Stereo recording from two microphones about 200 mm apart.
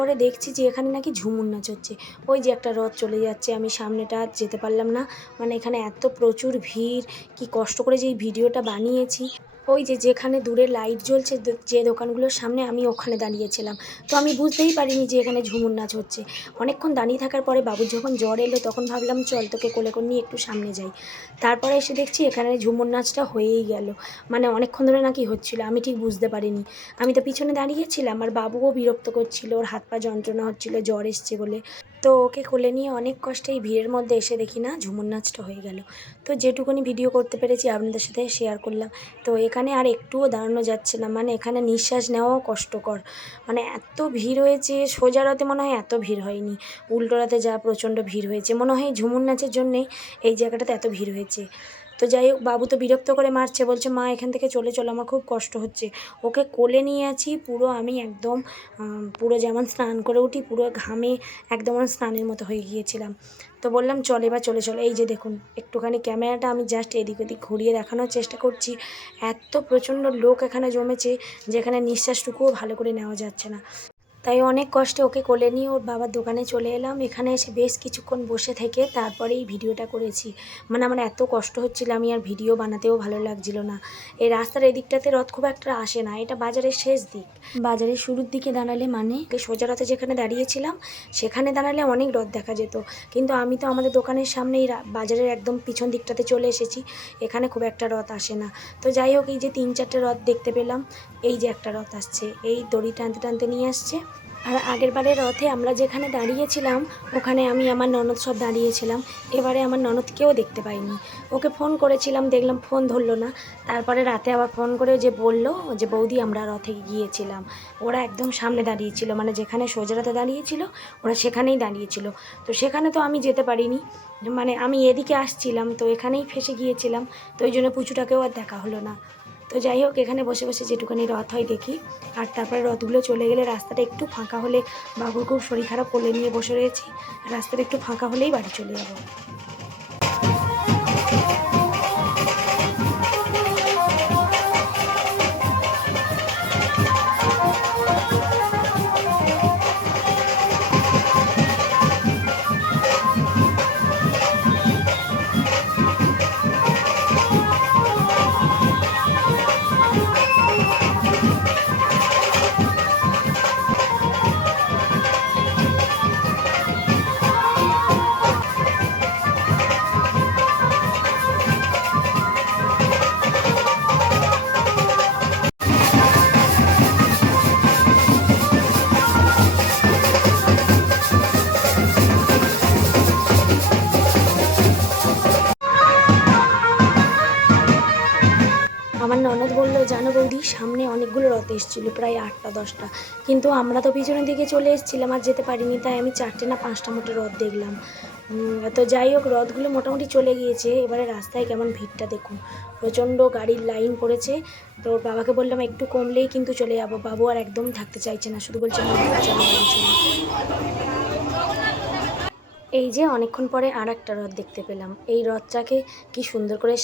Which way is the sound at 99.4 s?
15° left (ahead or behind).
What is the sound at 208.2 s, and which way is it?
Speech, 10° left (ahead or behind).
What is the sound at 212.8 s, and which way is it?
Speech, 10° left (ahead or behind).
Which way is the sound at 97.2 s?
Centre (ahead or behind).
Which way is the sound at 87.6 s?
10° right (ahead or behind).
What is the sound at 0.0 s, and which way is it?
A woman's voice, 10° left (ahead or behind).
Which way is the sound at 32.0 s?
10° right (ahead or behind).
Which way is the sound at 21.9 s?
15° left (ahead or behind).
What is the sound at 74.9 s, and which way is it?
A woman's voice, 15° left (ahead or behind).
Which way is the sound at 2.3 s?
10° left (ahead or behind).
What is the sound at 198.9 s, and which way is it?
Speech, 5° left (ahead or behind).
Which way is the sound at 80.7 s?
5° left (ahead or behind).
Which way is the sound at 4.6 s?
5° left (ahead or behind).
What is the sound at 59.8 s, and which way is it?
Speech, 5° right (ahead or behind).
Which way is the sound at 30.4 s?
5° left (ahead or behind).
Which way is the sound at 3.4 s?
15° left (ahead or behind).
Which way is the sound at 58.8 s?
5° right (ahead or behind).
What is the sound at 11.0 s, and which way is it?
A woman's voice, 15° left (ahead or behind).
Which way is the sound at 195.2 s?
15° left (ahead or behind).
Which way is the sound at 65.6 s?
Centre (ahead or behind).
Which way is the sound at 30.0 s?
15° left (ahead or behind).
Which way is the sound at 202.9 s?
10° left (ahead or behind).